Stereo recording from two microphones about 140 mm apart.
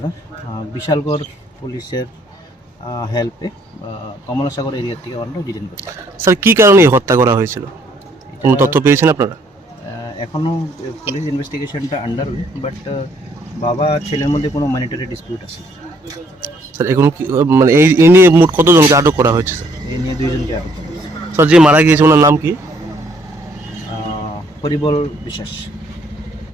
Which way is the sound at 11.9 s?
40° left (ahead or behind).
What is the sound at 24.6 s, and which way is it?
Speech, 35° left (ahead or behind).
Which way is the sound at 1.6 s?
35° left (ahead or behind).